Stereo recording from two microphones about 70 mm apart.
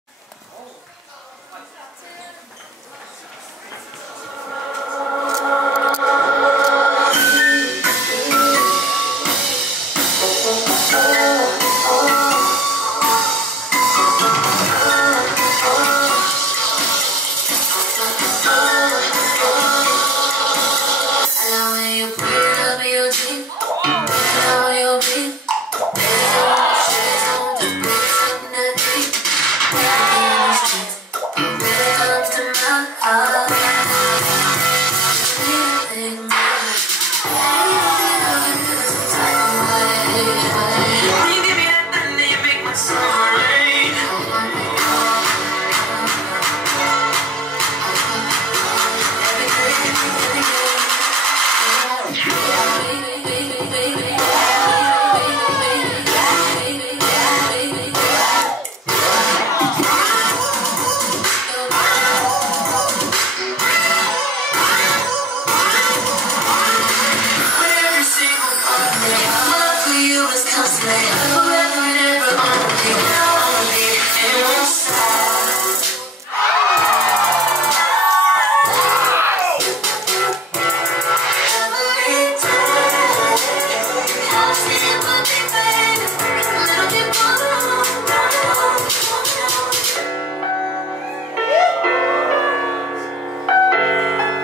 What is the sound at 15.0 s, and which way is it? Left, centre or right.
Music, centre.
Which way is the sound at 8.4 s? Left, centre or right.
Centre.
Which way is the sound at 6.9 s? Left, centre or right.
Centre.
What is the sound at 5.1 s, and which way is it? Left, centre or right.
Music, centre.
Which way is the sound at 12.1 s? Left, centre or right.
Centre.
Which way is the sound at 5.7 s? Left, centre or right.
Centre.